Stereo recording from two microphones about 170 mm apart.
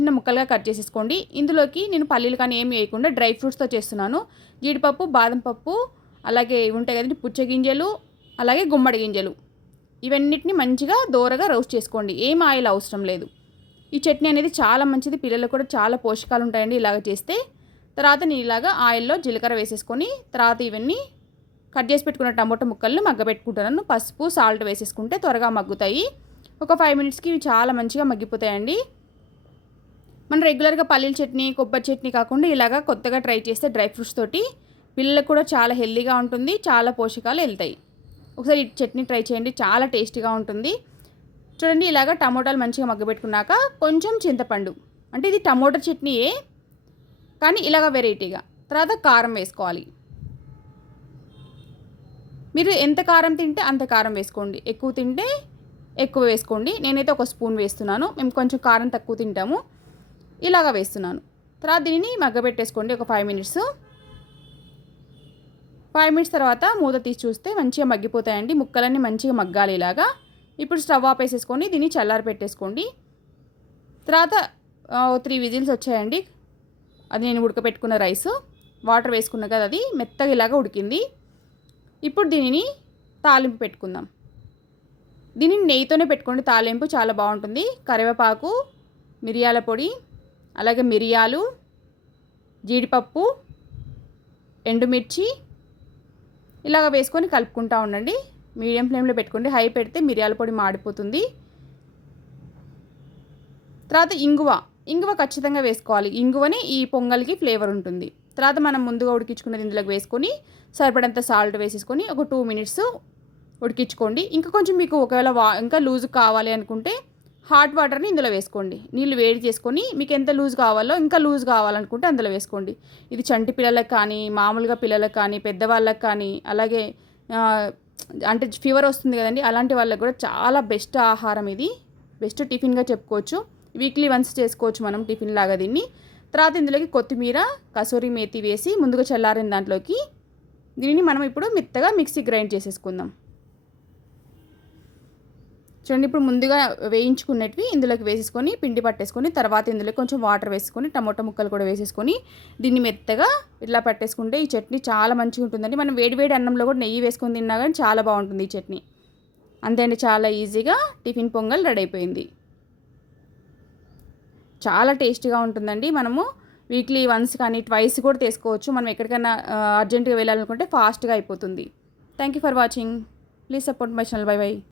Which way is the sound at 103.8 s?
25° left (ahead or behind).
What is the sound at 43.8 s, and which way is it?
A woman's voice, 25° left (ahead or behind).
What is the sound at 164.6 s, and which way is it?
A woman's voice, 25° left (ahead or behind).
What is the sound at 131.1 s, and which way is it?
A woman's voice, 25° left (ahead or behind).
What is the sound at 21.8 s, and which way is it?
Speech, 30° left (ahead or behind).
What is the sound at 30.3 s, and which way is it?
A woman's voice, 30° left (ahead or behind).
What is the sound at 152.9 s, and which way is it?
A woman's voice, 25° left (ahead or behind).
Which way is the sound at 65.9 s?
30° left (ahead or behind).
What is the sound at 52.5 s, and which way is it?
A woman's voice, 25° left (ahead or behind).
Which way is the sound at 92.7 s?
25° left (ahead or behind).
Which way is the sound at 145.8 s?
20° left (ahead or behind).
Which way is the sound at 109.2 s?
25° left (ahead or behind).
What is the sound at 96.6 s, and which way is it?
A woman's voice, 25° left (ahead or behind).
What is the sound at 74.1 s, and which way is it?
A woman's voice, 25° left (ahead or behind).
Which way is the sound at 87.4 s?
25° left (ahead or behind).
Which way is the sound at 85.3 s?
25° left (ahead or behind).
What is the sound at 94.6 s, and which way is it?
A woman's voice, 25° left (ahead or behind).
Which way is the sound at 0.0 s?
25° left (ahead or behind).